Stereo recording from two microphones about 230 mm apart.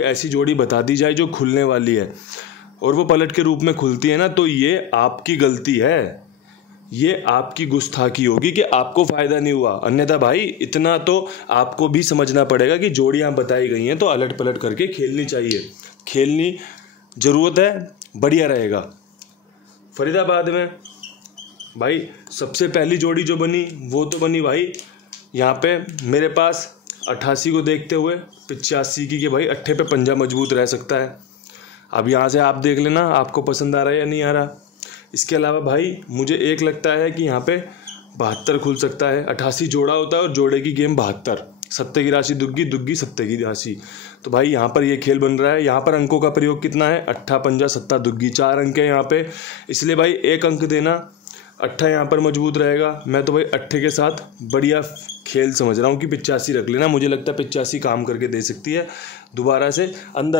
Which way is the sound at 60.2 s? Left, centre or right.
Left.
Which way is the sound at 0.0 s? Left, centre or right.
Left.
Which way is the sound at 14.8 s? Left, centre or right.
Left.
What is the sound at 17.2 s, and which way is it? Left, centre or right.
Speech, left.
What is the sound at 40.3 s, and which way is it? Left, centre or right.
Speech, left.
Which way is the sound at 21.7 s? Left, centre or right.
Left.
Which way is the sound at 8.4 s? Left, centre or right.
Left.